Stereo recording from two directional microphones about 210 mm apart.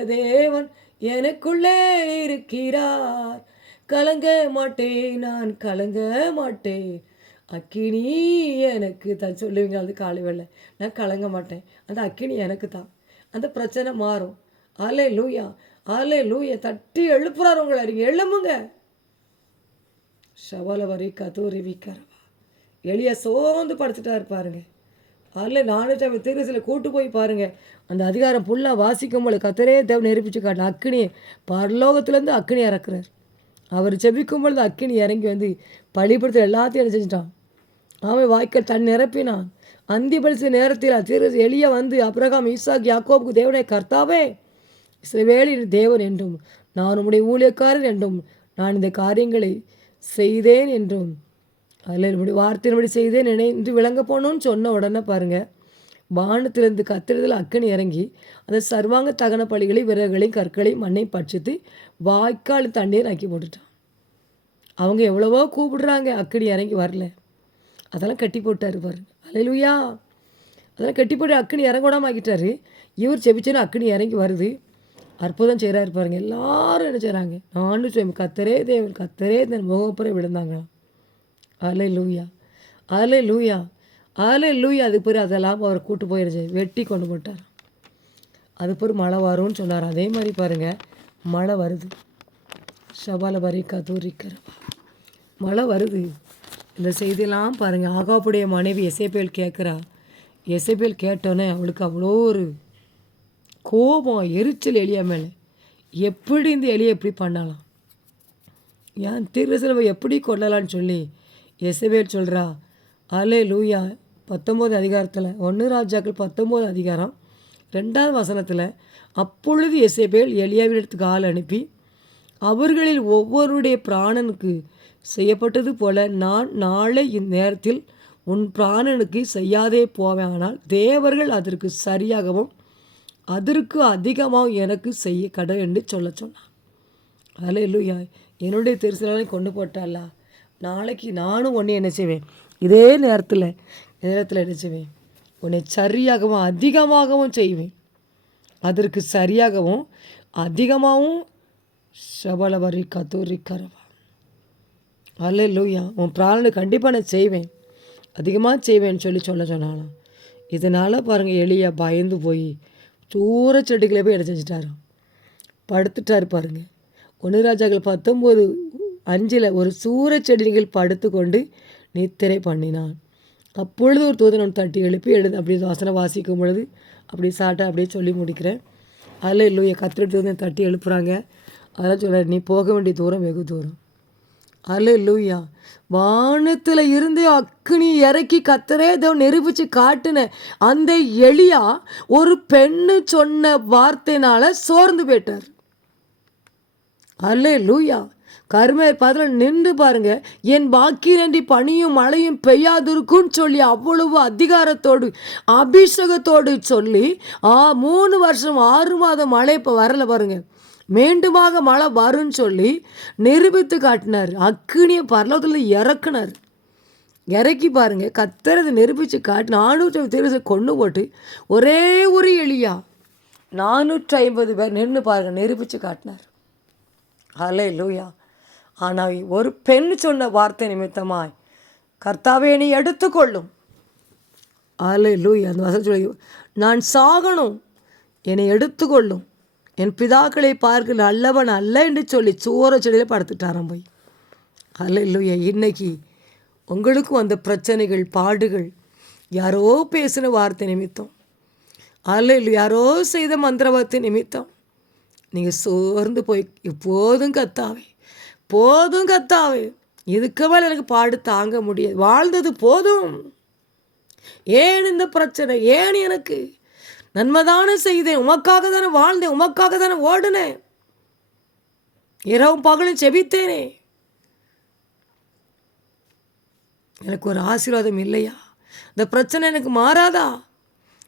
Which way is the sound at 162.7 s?
25° left (ahead or behind).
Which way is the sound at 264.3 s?
55° left (ahead or behind).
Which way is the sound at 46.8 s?
20° left (ahead or behind).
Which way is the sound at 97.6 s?
90° left.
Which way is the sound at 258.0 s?
20° left (ahead or behind).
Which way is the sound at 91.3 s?
20° left (ahead or behind).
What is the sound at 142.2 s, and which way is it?
Speech, 10° right (ahead or behind).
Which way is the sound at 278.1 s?
15° left (ahead or behind).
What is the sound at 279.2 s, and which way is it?
A woman's voice, 15° left (ahead or behind).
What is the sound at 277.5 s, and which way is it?
A woman's voice, 15° left (ahead or behind).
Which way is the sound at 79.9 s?
20° left (ahead or behind).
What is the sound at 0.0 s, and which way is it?
Speech, 25° left (ahead or behind).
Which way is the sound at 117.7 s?
25° left (ahead or behind).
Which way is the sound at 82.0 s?
25° left (ahead or behind).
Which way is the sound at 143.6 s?
15° left (ahead or behind).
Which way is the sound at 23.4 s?
25° left (ahead or behind).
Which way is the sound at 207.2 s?
25° left (ahead or behind).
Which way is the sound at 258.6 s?
20° left (ahead or behind).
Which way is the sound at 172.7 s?
20° left (ahead or behind).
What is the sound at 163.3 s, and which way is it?
Speech, 20° left (ahead or behind).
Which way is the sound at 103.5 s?
25° left (ahead or behind).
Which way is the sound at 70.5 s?
20° left (ahead or behind).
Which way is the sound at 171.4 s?
60° left (ahead or behind).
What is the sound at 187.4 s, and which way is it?
Speech, 25° left (ahead or behind).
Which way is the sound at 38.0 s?
20° left (ahead or behind).